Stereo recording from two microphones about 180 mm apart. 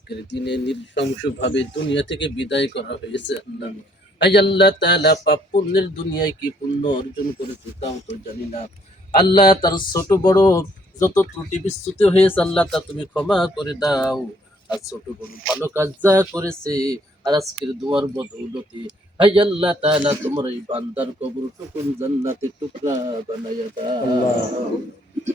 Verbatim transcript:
দিনে নৃশংসভাবে দুনিয়া থেকে বিদায় করা হয়েছে। আল্লাহ আই আল্লাহ তাআলা পাপ পুণ্যের দুনিয়ায় কি পুণ্য অর্জন করেছে তাও তো জানি না। আল্লাহ তার ছোট বড় যত ত্রুটি বিচ্যুতি হয়েছে আল্লাহ তা তুমি ক্ষমা করে দাও। আর ছোট বড় ভালো কাজ যা করেছে আর আজকের দুয়ার বদৌলতে হাই আল্লাহ তাআলা তোমার এই বান্দার কবর টুকুন জান্নাতের টুকরা বানাইয়া দাও।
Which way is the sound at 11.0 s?
15° left (ahead or behind).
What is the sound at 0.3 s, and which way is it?
Speech, 75° left (ahead or behind).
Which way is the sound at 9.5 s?
25° left (ahead or behind).